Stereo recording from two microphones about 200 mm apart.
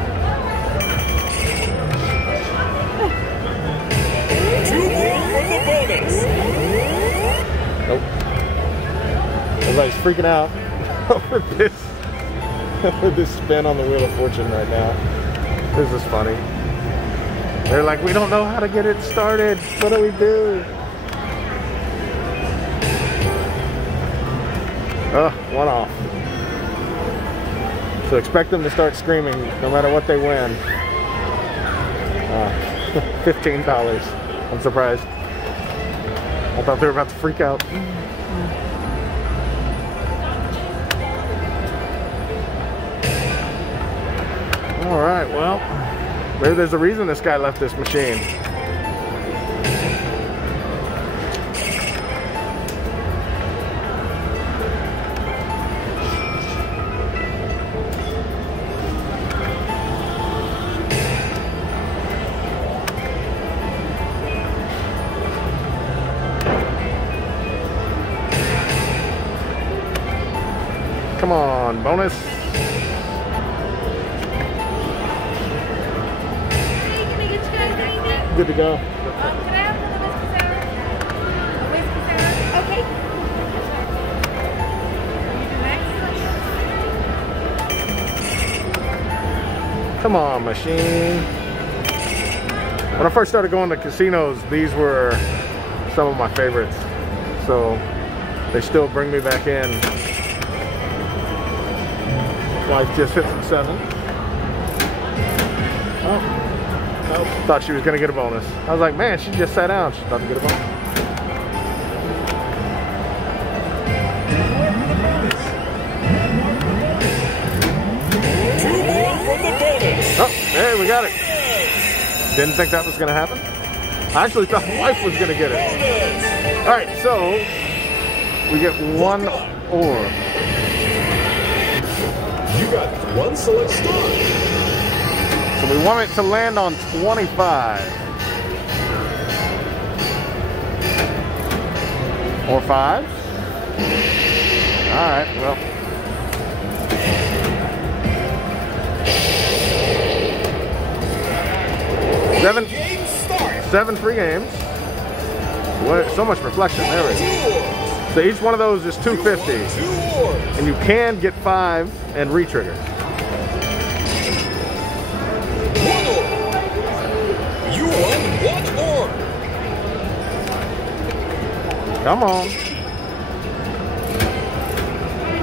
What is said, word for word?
Two more for the bonus. Nope. Everybody's freaking out over this, over this spin on the Wheel of Fortune right now. This is funny. They're like, we don't know how to get it started. What do we do? Oh, one off. So expect them to start screaming no matter what they win. Uh, fifteen dollars. I'm surprised. I thought they were about to freak out. All right, well, maybe there's a reason this guy left this machine. Come on, bonus. Good to go. Um, can I have the whiskey sour? A whiskey sour? Okay. You do next? Come on, machine. When I first started going to casinos, these were some of my favorites. So they still bring me back in. Wife just hit some seven. Oh. Oh, thought she was gonna get a bonus. I was like, man, she just sat down. She thought to get a bonus. Two more for the bonus. Oh, hey, we got it. Didn't think that was gonna happen. I actually thought my wife was gonna get it. All right, so we get one or. You got one select star. So we want it to land on twenty-five. Or five. All right, well. Seven, seven free games. So much reflection, there we go. So each one of those is two fifty. And you can get five and re-trigger. One orb. You won one orb. Come on.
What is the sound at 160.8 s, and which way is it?
Speech, centre (ahead or behind).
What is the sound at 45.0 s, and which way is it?
Speech, 5° left (ahead or behind).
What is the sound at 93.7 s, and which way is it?
Speech, 5° right (ahead or behind).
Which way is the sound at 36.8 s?
Centre (ahead or behind).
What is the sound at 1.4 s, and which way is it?
Music, 10° right (ahead or behind).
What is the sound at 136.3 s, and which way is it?
Speech, centre (ahead or behind).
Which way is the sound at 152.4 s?
5° right (ahead or behind).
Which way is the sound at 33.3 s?
15° left (ahead or behind).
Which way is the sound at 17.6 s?
5° right (ahead or behind).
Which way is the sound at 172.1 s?
5° left (ahead or behind).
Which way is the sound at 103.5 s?
25° right (ahead or behind).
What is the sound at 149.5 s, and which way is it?
Vehicle, 5° right (ahead or behind).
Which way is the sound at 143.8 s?
15° right (ahead or behind).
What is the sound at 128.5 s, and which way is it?
Speech, 15° right (ahead or behind).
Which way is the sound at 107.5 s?
5° right (ahead or behind).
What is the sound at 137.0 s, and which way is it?
Speech, 15° right (ahead or behind).